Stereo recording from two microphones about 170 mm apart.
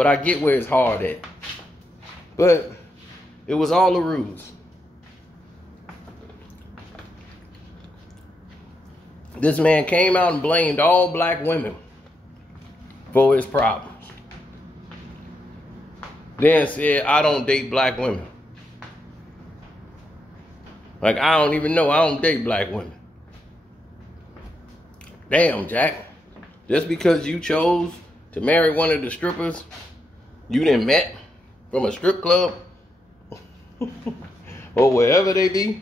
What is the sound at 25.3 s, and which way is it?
Speech, 10° left (ahead or behind).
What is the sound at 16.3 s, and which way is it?
A man's voice, 10° left (ahead or behind).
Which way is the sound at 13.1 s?
10° left (ahead or behind).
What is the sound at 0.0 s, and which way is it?
A man's voice, 10° left (ahead or behind).